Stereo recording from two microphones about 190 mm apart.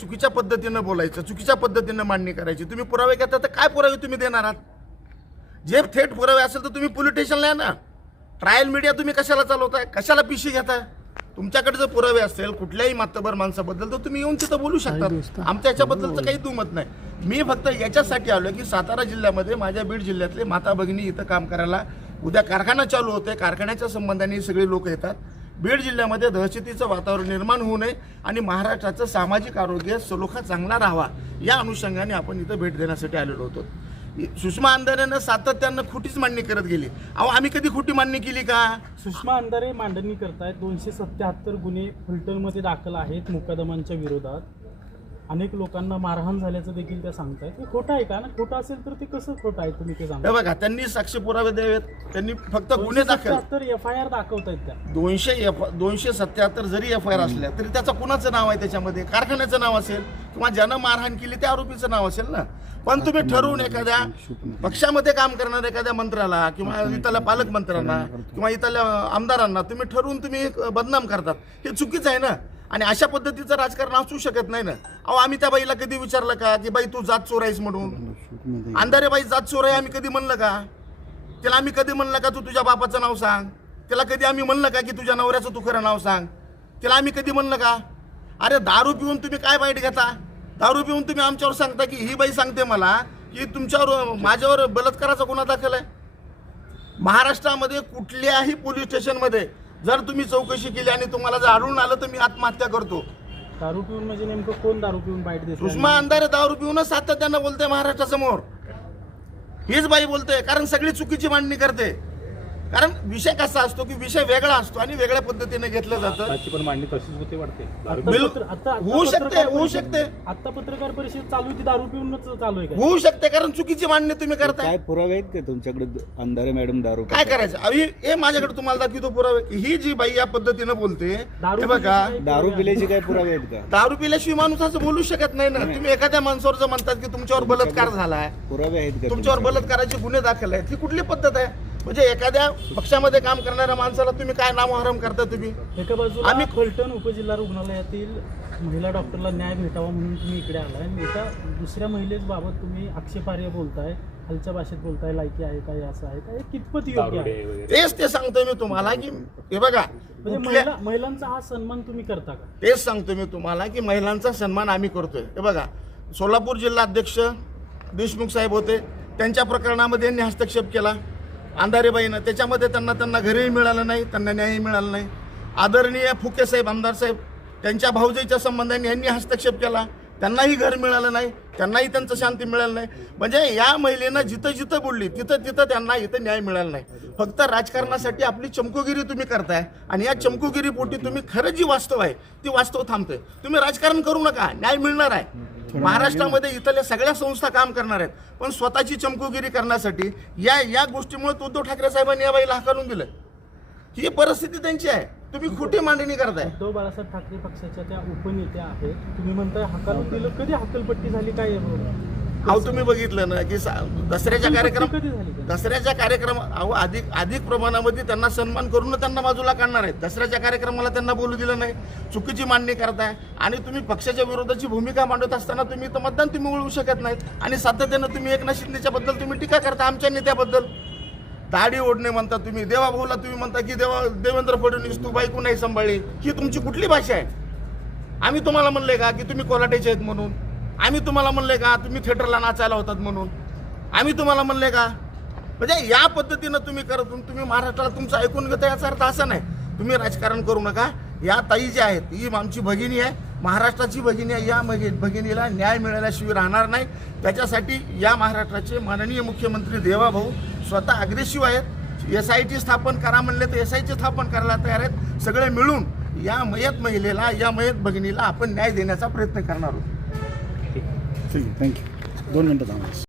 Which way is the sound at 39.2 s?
25° right (ahead or behind).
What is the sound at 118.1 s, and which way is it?
A man's voice, centre (ahead or behind).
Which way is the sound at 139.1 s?
Centre (ahead or behind).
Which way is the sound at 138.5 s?
35° left (ahead or behind).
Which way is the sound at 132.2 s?
40° left (ahead or behind).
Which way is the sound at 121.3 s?
25° right (ahead or behind).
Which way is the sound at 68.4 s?
Centre (ahead or behind).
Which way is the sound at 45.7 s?
25° right (ahead or behind).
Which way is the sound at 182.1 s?
Centre (ahead or behind).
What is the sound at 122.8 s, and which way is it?
A man's voice, 5° left (ahead or behind).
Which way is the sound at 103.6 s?
15° right (ahead or behind).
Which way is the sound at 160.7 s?
20° right (ahead or behind).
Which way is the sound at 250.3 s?
Centre (ahead or behind).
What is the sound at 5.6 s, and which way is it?
A man's voice, centre (ahead or behind).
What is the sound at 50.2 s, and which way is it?
A man's voice, centre (ahead or behind).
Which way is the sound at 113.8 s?
Centre (ahead or behind).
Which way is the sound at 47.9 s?
30° right (ahead or behind).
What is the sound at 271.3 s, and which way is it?
Speech, 40° right (ahead or behind).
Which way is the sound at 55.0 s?
Centre (ahead or behind).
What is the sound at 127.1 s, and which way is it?
A man's voice, centre (ahead or behind).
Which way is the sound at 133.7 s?
Centre (ahead or behind).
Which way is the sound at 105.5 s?
5° left (ahead or behind).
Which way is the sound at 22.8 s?
5° right (ahead or behind).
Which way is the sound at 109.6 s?
Centre (ahead or behind).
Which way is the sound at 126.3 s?
40° left (ahead or behind).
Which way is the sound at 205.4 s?
5° right (ahead or behind).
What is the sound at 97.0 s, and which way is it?
A man's voice, centre (ahead or behind).